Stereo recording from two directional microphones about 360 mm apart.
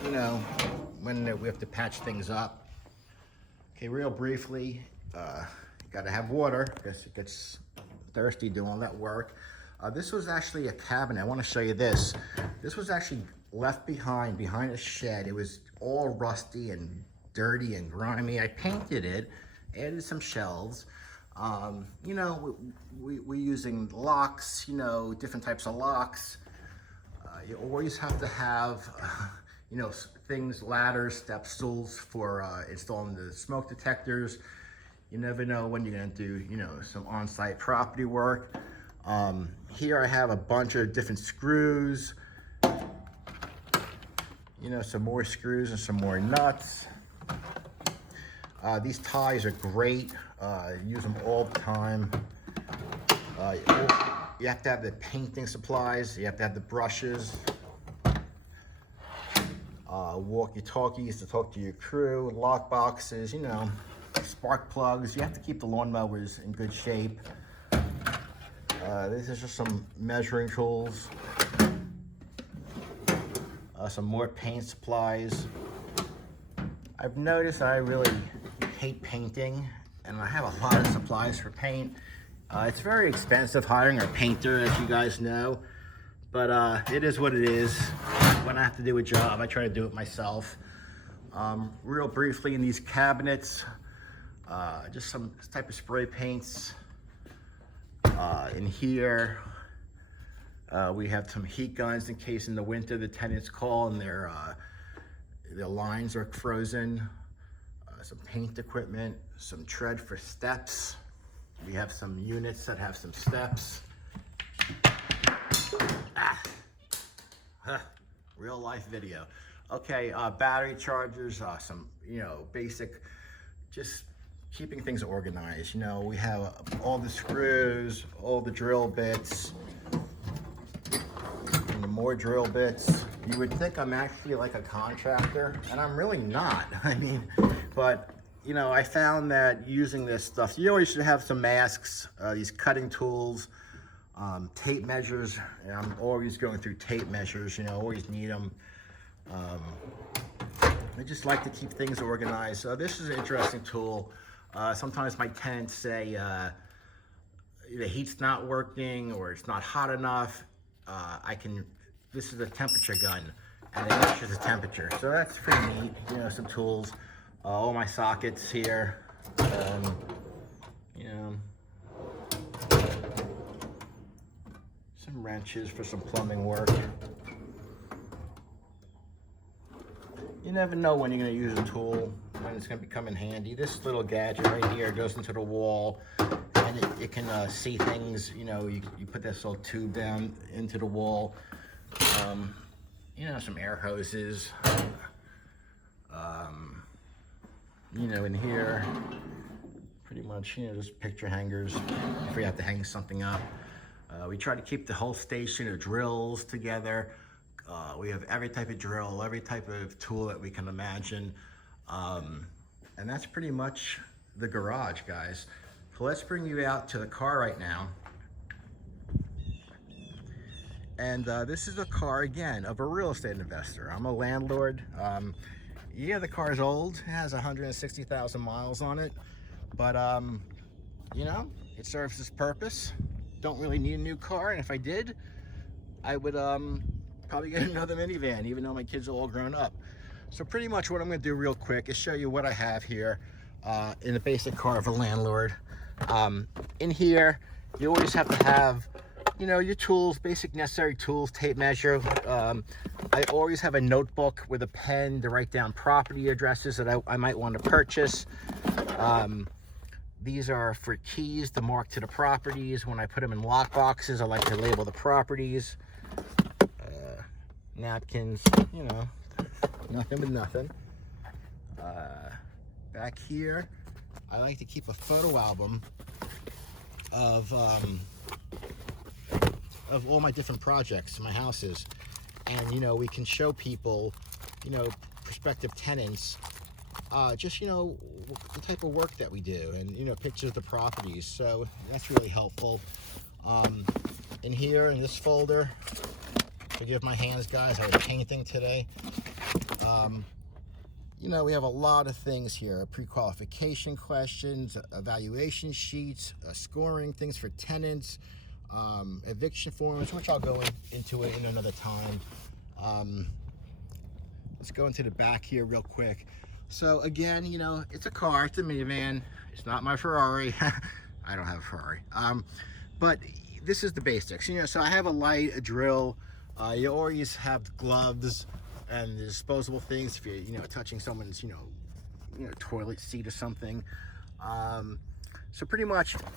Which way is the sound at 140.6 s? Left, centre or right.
Centre.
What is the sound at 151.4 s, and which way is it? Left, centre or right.
Speech, centre.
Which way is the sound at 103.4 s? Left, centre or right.
Centre.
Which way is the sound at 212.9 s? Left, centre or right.
Centre.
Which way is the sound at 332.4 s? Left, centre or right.
Centre.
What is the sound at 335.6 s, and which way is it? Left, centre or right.
Speech, centre.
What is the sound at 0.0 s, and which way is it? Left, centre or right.
Speech, centre.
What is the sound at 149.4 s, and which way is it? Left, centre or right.
Speech, centre.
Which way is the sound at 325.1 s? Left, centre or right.
Left.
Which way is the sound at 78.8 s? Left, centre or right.
Centre.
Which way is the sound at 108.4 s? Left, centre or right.
Centre.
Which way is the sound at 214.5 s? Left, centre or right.
Centre.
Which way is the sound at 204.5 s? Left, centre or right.
Centre.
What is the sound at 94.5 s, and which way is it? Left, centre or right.
A man's voice, centre.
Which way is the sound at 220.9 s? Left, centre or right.
Centre.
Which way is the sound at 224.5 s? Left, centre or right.
Centre.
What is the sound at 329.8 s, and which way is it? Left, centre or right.
Speech, centre.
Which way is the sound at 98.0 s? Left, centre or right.
Centre.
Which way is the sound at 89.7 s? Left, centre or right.
Centre.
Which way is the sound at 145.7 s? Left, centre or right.
Centre.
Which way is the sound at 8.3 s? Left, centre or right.
Centre.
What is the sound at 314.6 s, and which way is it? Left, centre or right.
Speech, left.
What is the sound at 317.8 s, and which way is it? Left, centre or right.
Speech, centre.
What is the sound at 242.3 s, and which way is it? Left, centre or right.
Speech, left.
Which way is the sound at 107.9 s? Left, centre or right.
Centre.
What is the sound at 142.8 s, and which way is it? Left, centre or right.
Speech, centre.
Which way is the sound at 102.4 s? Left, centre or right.
Centre.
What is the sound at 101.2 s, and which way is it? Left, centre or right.
A man's voice, centre.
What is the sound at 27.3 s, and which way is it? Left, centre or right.
Speech, centre.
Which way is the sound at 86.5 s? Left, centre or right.
Centre.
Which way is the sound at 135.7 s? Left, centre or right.
Centre.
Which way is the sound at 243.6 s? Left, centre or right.
Centre.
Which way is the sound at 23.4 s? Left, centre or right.
Centre.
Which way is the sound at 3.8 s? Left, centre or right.
Centre.